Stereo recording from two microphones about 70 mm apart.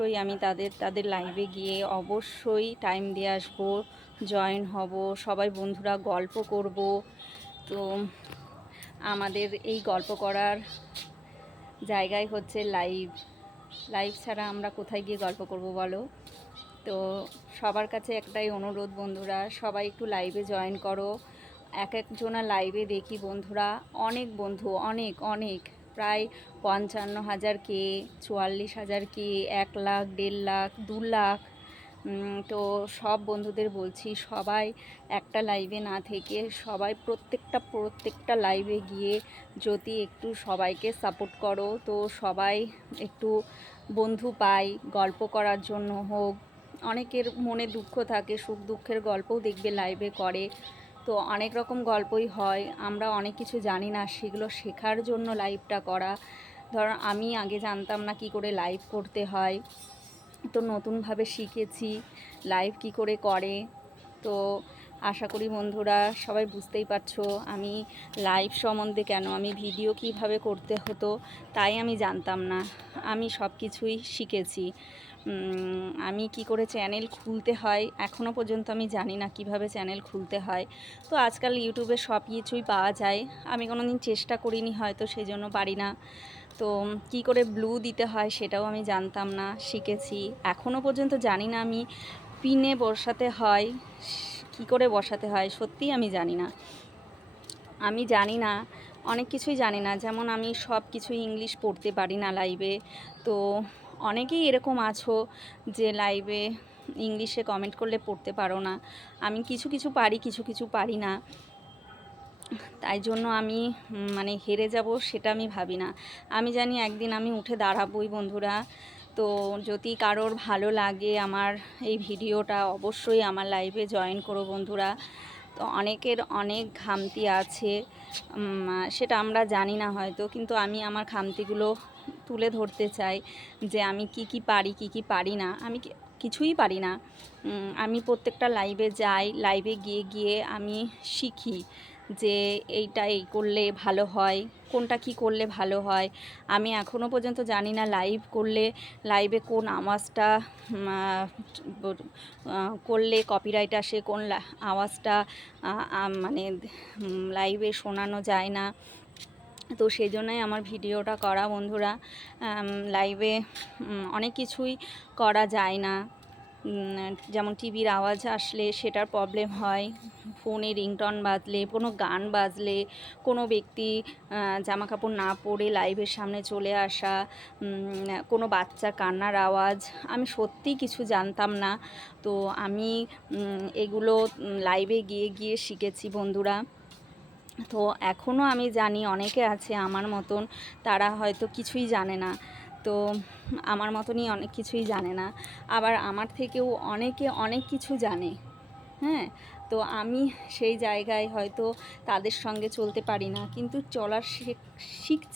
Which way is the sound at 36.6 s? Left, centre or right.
Centre.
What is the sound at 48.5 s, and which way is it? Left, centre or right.
A woman's voice, centre.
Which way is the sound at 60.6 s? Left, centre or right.
Left.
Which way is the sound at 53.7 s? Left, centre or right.
Centre.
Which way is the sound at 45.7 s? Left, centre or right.
Left.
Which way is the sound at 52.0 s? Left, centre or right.
Centre.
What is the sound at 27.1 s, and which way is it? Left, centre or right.
Speech, centre.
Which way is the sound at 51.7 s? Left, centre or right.
Centre.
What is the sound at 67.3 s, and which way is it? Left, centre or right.
Speech, left.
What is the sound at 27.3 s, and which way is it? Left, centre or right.
A woman's voice, centre.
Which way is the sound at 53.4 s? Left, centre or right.
Centre.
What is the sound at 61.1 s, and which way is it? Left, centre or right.
A woman's voice, centre.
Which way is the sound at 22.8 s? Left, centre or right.
Centre.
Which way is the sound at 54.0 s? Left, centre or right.
Centre.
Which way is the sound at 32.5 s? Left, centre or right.
Centre.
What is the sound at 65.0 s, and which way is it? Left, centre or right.
A woman's voice, centre.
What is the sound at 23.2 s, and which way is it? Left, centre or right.
Speech, left.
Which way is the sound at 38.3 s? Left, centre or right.
Left.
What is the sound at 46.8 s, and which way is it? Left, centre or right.
A woman's voice, centre.